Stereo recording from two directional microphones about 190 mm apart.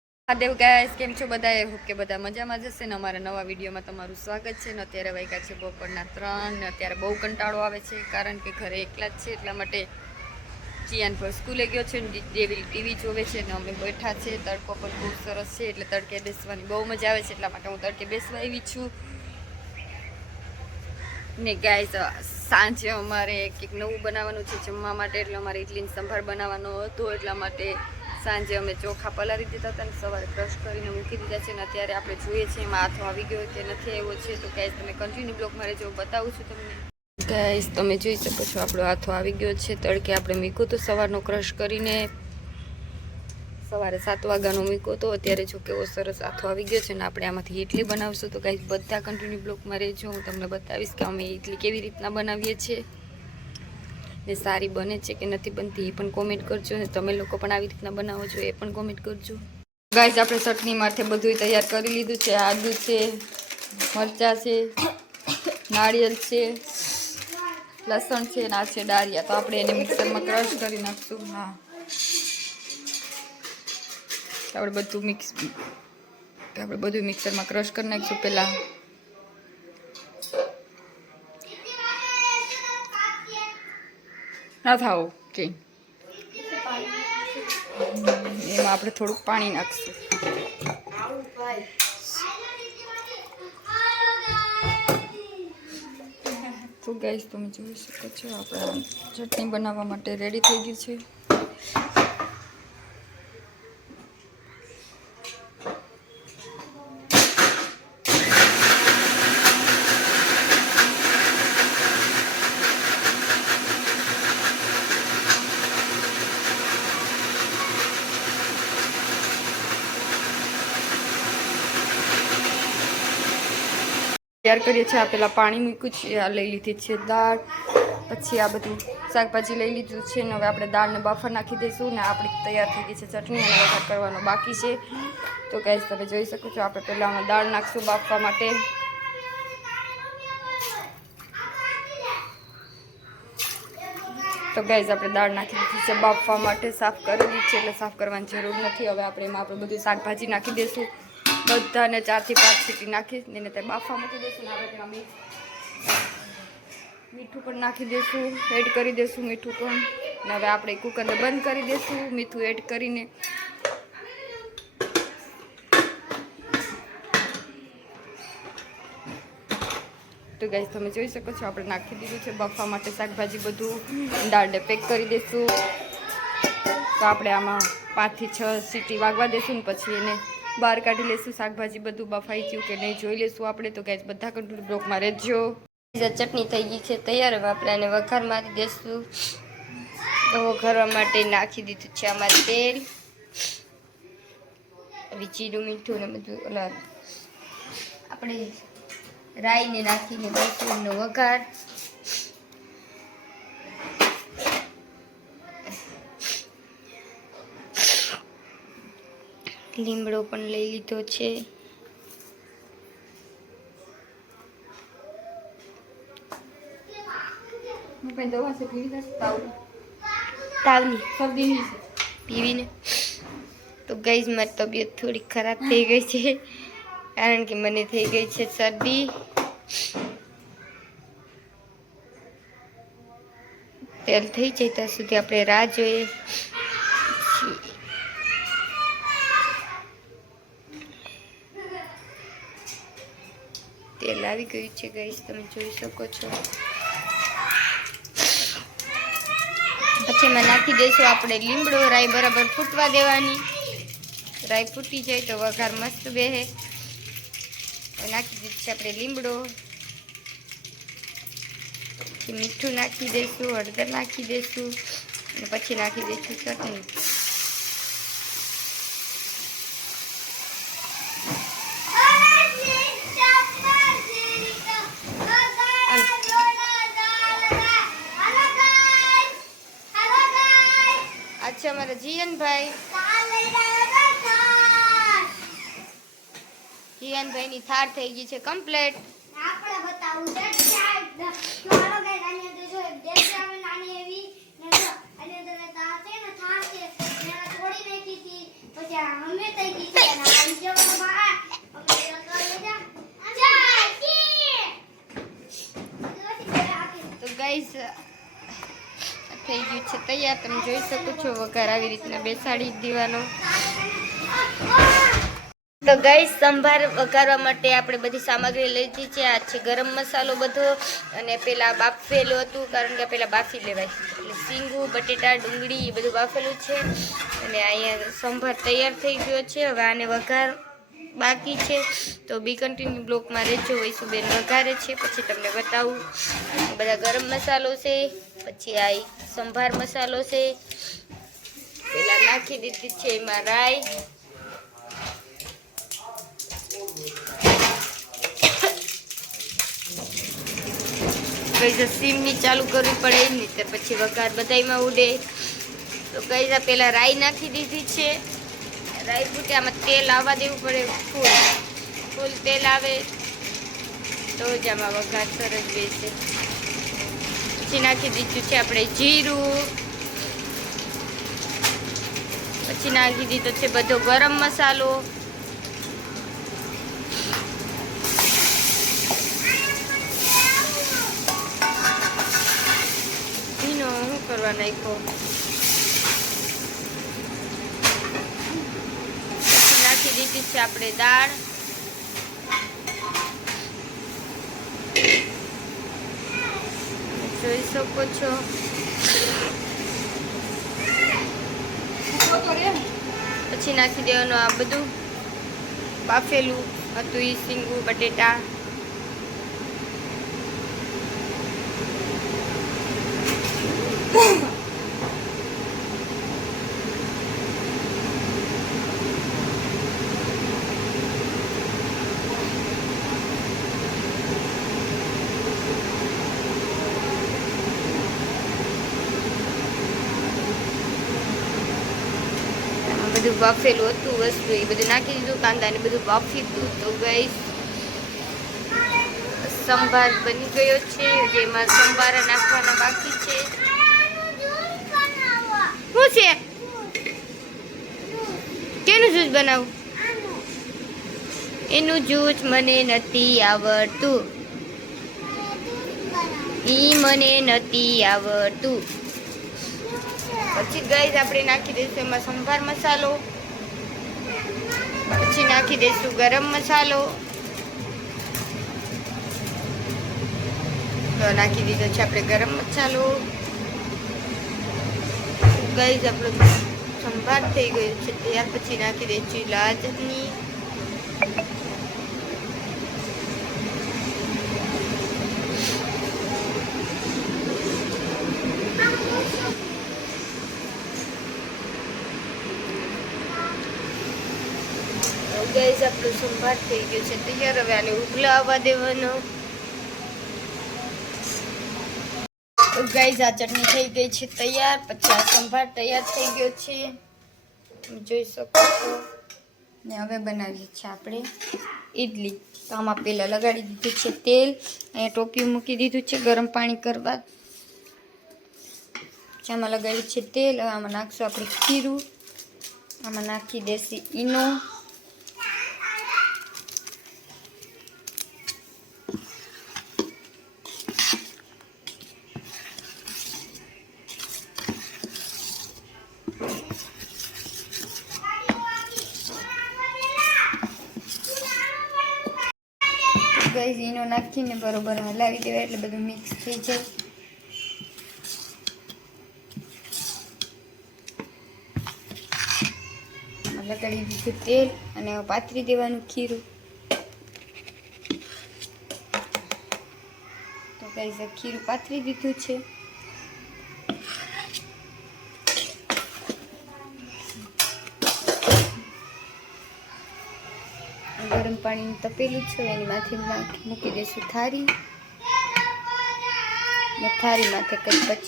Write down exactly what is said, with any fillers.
દેવ guys, કેમ છો બધા? એ હોપ કે બધા મજામાં જશે ને. અમારા નવા વિડીયોમાં તમારું સ્વાગત છે ને. અત્યારે વાગ્યા છે બપોરના ત્રણ ને અત્યારે બહુ કંટાળો આવે છે કારણ કે ઘરે એકલા જ છે, એટલા માટે ચિયાન પર સ્કૂલે ગયો છે ને ડેવી ટીવી જોવે છે ને અમે બેઠા છે. તડકો પણ ખૂબ સરસ છે એટલે તડકે બેસવાની બહુ મજા આવે છે, એટલા માટે હું તડકે બેસવા આવી છું. ને ગાઈસ, સાંજે અમારે કંઈક નવું બનાવવાનું છે જમવા માટે, એટલે અમારે ઇડલીનો સંભાર બનાવવાનો હતો, એટલા માટે સાંજે અમે ચોખા પલાળી દીધા હતા અને સવારે બ્રશ કરીને મૂકી દીધા છે ને અત્યારે આપણે જોઈએ છીએ એમાં હાથો આવી ગયો કે નથી આવ્યો છે. તો ગાઈસ તમે કન્ટિન્યુ બ્લોગમાં રહેજો, બતાવું છું તમને. ગાઈસ તમે જોઈ શકો છો આપણો હાથો આવી ગયો છે. તડકે આપણે મૂક્યો તો સવારનો ક્રશ કરીને, સવારે સાત વાગ્યાનો મૂક્યો તો, અત્યારે જો કેવો સરસ હાથો આવી ગયો છે ને આપણે આમાંથી ઇડલી બનાવશું. તો ગાઈસ બધા કન્ટિન્યુ બ્લોગમાં રહેજો, હું તમને બતાવીશ કે અમે ઇડલી કેવી રીતના બનાવીએ છીએ ને સારી બને છે કે નથી બનતી એ પણ કોમેન્ટ કરજો ને તમે લોકો પણ આવી રીતના બનાવો છો એ પણ કોમેન્ટ કરજો. ગાઈસ આપણે ચટણી માટે બધું તૈયાર કરી લીધું છે. આદુ છે, મરચાં છે, નાળિયેર છે, લસણ છે ને આ છે ડાળિયા. તો આપણે એને મિક્સરમાં ક્રશ કરી નાખશું. હા, આપણે બધું મિક્સ આપણે બધું મિક્સરમાં ક્રશ કરી નાખીશું પહેલાં. ના થાવ ઓકે, એમાં આપણે થોડુંક પાણી નાખીશું. તો ગાઈસ તમે જોઈ શકો છો આપણે ચટણી બનાવવા માટે રેડી થઈ ગઈ છે. તૈયાર કરીએ છીએ. આ પહેલાં પાણી મૂક્યું છે, આ લઈ લીધી છે દાળ, પછી આ બધું શાકભાજી લઈ લીધું છે ને હવે આપણે દાળને બાફા નાખી દઈશું ને આપણી તૈયાર થઈ ગઈ છે ચટણી અને વઘાર કરવાનો બાકી છે. તો ગાઈસ તમે જોઈ શકો છો આપણે પહેલાં આમાં દાળ નાખશું બાફવા માટે. તો ગાઈસ આપણે દાળ નાખી દીધી છે બાફવા માટે, સાફ કરેલી છે એટલે સાફ કરવાની જરૂર નથી. હવે આપણે એમાં આપણે બધું શાકભાજી નાખી દઈશું, બધાને ચારથી પાંચ સીટી નાખી એને તે બાફા મૂકી દઈશું ને આપણે તેમાં મીઠું પણ નાખી દઈશું, એડ કરી દઈશું મીઠું પણ. ને હવે આપણે કુકરને બંધ કરી દઈશું મીઠું એડ કરીને. તો ગાઈસ તમે જોઈ શકો છો આપણે નાખી દીધું છે બફવા માટે શાકભાજી બધું દાળને પેક કરી દઈશું. તો આપણે આમાં પાંચથી છ સીટી વાગવા દઈશું ને પછી એને બહાર કાઢી લઈશું. શાકભાજી બધું બફાઈ ગયું કે નહીં જોઈ લઈશું આપણે. તો ગાઈસ બધા કંટ્રોલ બ્લોકમાં રહેજો. ચટણી થઈ ગઈ છે તૈયાર. હવે આપણે આને વઘાર મારી દઈશું. તો વઘારવા માટે નાખી દીધું છે અમારે તેલ, હવે જીરું મીઠું ને બધું આપણે રાઈને નાખીને દઈશું વઘાર. લીમડો પણ લઈ લીધો છે. તાવની શરદીની પીવીને તો ગાઈસ મારી તબિયત થોડી ખરાબ થઈ ગઈ છે કારણ કે મને થઈ ગઈ છે શરદી. તેલ થઈ જાય ત્યાં સુધી આપણે રાહ જોઈએ. તેલ આવી ગયું છે ગાઈસ તમે જોઈ શકો છો. પછી એમાં નાખી દઈશું આપણે લીમડો. રાઈ બરાબર ફૂટવા દેવાની. રાઈ ફૂટી જાય તો વઘાર મસ્ત બેહે. નાખી દીધું છે આપણે લીમડો. પછી મીઠું નાખી દઈશું, હળદર નાખી દઈશું અને પછી નાખી દઈશું ચટણી. अच्छा हमारा जियन भाई जियन भाई ની થાર થઈ ગઈ છે કમ્પ્લીટ. આપણે બતાવું છે ચાલો ગાઈસ આની અંદર જો દેખાવ નાની એવી ને આની અંદર થાર છે ને થાર છે મેં થોડી નાખી હતી પછી અમે થઈ ગઈ છે અને આ જવાનો બા અમે કરી જા ચાચી તો ગાઈસ થઈ ગયું છે તૈયાર. તમે જોઈ શકો છો વઘાર આવી રીતના બેસાડી દેવાનો. તો ગાઈસ સંભાર વઘારવા માટે આપણે બધી સામગ્રી લીધી છે. આ છે ગરમ મસાલો બધો, અને પેલા બાફેલું હતું કારણ કે પેલા બાફી લેવાય એટલે સીંગું, બટેટા, ડુંગળી એ બધું બાફેલું છે. અને અહીંયા સંભાર તૈયાર થઈ ગયો છે. હવે આને વઘાર બાકી છે, તો બી કન્ટિન્યુ બ્લોકમાં રહેજો. વૈસુબેન વઘારે છે પછી તમને બતાવું. બધા ગરમ મસાલો છે, પછી આ સંભાર મસાલો છે. પેલા નાખી દીધી છે એમાં રાઈ, સીમની ચાલુ કરવી પડે એમ નહીં પછી વઘાર બધામાં ઉડે. તો કઈ પેલા રાઈ નાખી દીધી છે. રાઈ ફૂટે આમાં તેલ આવવા દેવું પડે, ફૂલ ફૂલ તેલ આવે તો જ આમાં વઘાર સરસ બેસે. પછી નાખી દીધું છે આપણે જીરું, પછી નાખી દીધો છે બધો ગરમ મસાલો, કરવા નાખ્યો. પછી નાખી દીધી છે આપણે દાળ, જોઈ શકો છો. પછી નાખી દેવાનું આ બધું બાફેલું હતું એ સીંગું, બટેટા. બધું બાફેલું હતું વસ્તુ એ બધું નાખી દીધું, કાંદા ને બધું બાફી દીધું. તો ગાઈસ સંભાર બની ગયો છે, જેમાં સંભાર નાખવાના બાકી છે. શું છે? કેનું જ્યુસ બનાવું? એનું જ્યુસ મને નથી આવડતું, ઈ મને નથી આવડતું. પછી ગાઈસ આપણે નાખી દઈશું એમાં સંભાર મસાલો, પછી નાખી દઈશું ગરમ મસાલો. તો નાખી દીધો છે આપણે ગરમ મસાલો. ગાઈસ આપણો સંભાર થઈ ગયો છે ત્યાર પછી નાખી દઈશું લાલ ચટણી, ગાઈસ આપણો સંભાર થઈ ગયો છે તૈયાર. હવે આને ઉબલા આવવા દેવાનો. તો ગાઈસ આ ચટણી થઈ ગઈ છે તૈયાર. પછી આ સંભાર તૈયાર થઈ ગયો છે, જોઈ શકો છો. ને હવે બનાવીએ છીએ આપણે ઈડલી. તો આમાં પહેલાં લગાડી દીધું છે તેલ, અહીંયા ટોપી મૂકી દીધું છે ગરમ પાણી કરવા. આમાં લગાડી છે તેલ. હવે આમાં નાખશું આપણે ખીરું, આમાં નાખી દેશી ઈનો, ગાઈસ ઈનો નાખીને બરોબર હલાવી દેવાય એટલે બધું મિક્સ થઈ જાય. લગાડી દીધું તેલ અને પાથરી દેવાનું ખીરું. તો ગાઈસ ખીરું પાથરી દીધું છે. ગરમ પાણી તપેલું છે એની માથે મૂકી દઈશું થાળી, ને થાળી માથે કઈ પછી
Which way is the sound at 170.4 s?
Centre (ahead or behind).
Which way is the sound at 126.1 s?
Centre (ahead or behind).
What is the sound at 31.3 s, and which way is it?
Speech, centre (ahead or behind).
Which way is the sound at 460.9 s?
Centre (ahead or behind).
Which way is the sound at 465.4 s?
Centre (ahead or behind).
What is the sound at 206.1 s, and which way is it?
Music, 5° left (ahead or behind).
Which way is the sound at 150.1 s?
Centre (ahead or behind).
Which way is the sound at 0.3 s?
Centre (ahead or behind).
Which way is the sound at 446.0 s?
Centre (ahead or behind).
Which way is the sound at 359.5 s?
Centre (ahead or behind).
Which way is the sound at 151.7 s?
5° left (ahead or behind).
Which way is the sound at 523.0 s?
10° left (ahead or behind).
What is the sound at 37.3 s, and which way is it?
Speech, 5° right (ahead or behind).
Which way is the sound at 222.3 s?
5° left (ahead or behind).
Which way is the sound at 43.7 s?
25° right (ahead or behind).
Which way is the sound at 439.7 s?
Centre (ahead or behind).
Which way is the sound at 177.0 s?
5° left (ahead or behind).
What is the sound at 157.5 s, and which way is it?
Speech, 30° left (ahead or behind).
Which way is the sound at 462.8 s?
Centre (ahead or behind).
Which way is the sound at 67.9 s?
Centre (ahead or behind).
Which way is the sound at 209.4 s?
5° left (ahead or behind).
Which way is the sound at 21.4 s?
5° right (ahead or behind).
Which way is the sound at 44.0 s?
5° right (ahead or behind).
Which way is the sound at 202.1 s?
15° left (ahead or behind).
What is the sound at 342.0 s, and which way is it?
A child's voice, 5° right (ahead or behind).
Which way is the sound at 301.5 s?
10° left (ahead or behind).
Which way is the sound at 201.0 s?
15° left (ahead or behind).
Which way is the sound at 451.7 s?
5° left (ahead or behind).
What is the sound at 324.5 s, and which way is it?
Speech, 5° right (ahead or behind).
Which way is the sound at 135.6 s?
10° left (ahead or behind).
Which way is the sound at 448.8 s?
Centre (ahead or behind).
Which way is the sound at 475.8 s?
Centre (ahead or behind).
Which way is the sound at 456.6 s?
15° left (ahead or behind).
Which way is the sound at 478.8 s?
Centre (ahead or behind).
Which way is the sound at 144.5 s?
5° left (ahead or behind).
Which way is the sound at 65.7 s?
Centre (ahead or behind).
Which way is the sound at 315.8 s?
Centre (ahead or behind).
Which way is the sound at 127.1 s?
20° left (ahead or behind).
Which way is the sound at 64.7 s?
45° left (ahead or behind).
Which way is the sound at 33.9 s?
Centre (ahead or behind).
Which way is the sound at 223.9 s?
5° left (ahead or behind).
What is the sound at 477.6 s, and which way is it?
Speech, centre (ahead or behind).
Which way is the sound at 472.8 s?
5° right (ahead or behind).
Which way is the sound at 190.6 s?
Centre (ahead or behind).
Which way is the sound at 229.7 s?
Centre (ahead or behind).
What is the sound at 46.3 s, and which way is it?
Speech, centre (ahead or behind).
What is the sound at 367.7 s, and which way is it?
Speech, 5° right (ahead or behind).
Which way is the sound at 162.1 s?
Centre (ahead or behind).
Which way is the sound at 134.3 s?
Centre (ahead or behind).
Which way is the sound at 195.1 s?
5° left (ahead or behind).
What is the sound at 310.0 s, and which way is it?
A woman's voice, centre (ahead or behind).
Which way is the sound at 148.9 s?
25° left (ahead or behind).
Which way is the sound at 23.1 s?
Centre (ahead or behind).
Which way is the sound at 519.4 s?
Centre (ahead or behind).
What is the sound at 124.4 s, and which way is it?
Speech, 5° left (ahead or behind).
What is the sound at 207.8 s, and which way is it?
Sneeze, 5° left (ahead or behind).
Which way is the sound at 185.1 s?
5° left (ahead or behind).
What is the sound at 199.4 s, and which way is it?
Speech, 15° left (ahead or behind).